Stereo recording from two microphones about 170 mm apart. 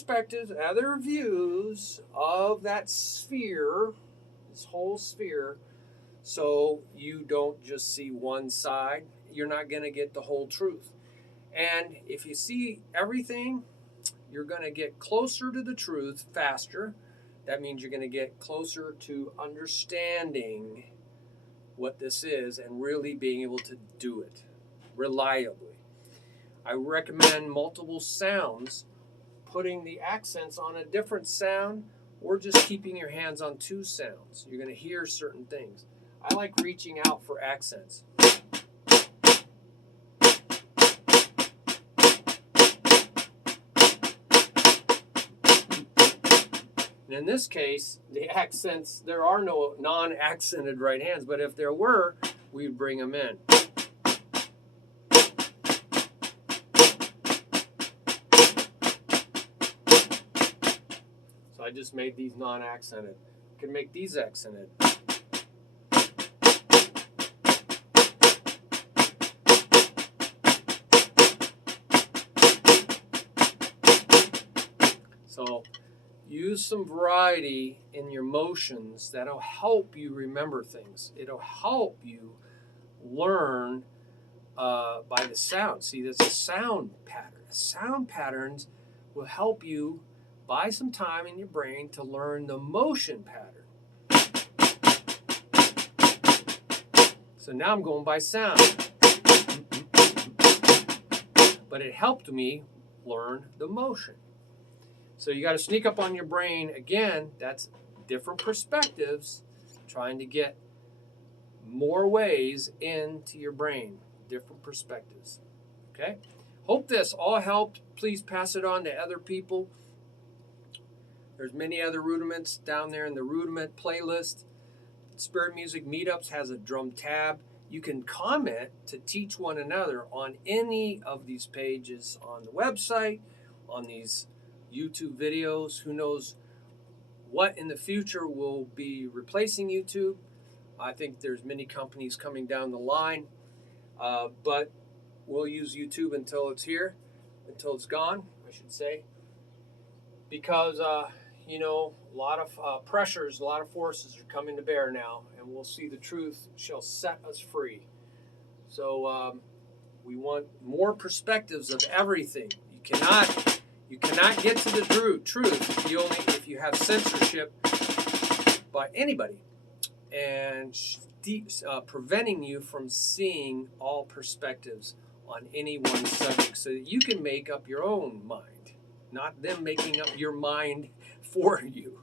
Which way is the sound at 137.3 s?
10° right (ahead or behind).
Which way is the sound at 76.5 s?
10° right (ahead or behind).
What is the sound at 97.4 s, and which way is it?
Speech, 10° right (ahead or behind).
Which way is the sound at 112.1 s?
10° right (ahead or behind).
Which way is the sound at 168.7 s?
10° right (ahead or behind).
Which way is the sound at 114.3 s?
10° right (ahead or behind).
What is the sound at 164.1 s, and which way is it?
Speech, 15° right (ahead or behind).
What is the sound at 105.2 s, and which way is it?
Speech, 10° right (ahead or behind).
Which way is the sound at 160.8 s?
10° right (ahead or behind).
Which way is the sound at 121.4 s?
10° right (ahead or behind).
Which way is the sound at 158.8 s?
15° right (ahead or behind).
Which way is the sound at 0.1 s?
10° right (ahead or behind).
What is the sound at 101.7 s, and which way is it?
Speech, 10° right (ahead or behind).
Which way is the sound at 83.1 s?
10° right (ahead or behind).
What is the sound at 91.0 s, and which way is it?
Speech, 10° right (ahead or behind).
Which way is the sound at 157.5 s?
30° right (ahead or behind).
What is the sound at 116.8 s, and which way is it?
Speech, 10° right (ahead or behind).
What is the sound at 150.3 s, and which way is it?
Speech, 10° right (ahead or behind).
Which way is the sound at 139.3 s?
10° right (ahead or behind).